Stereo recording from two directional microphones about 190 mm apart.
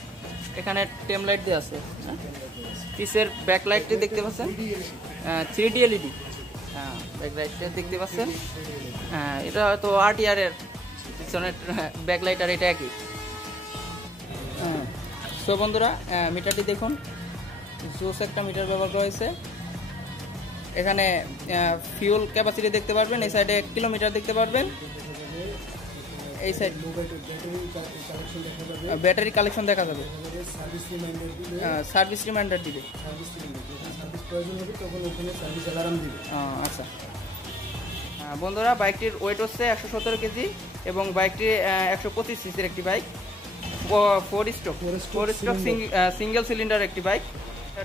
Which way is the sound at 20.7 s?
40° left (ahead or behind).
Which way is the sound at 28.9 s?
40° left (ahead or behind).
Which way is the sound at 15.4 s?
30° left (ahead or behind).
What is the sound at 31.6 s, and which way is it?
Speech, 40° left (ahead or behind).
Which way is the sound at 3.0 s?
10° right (ahead or behind).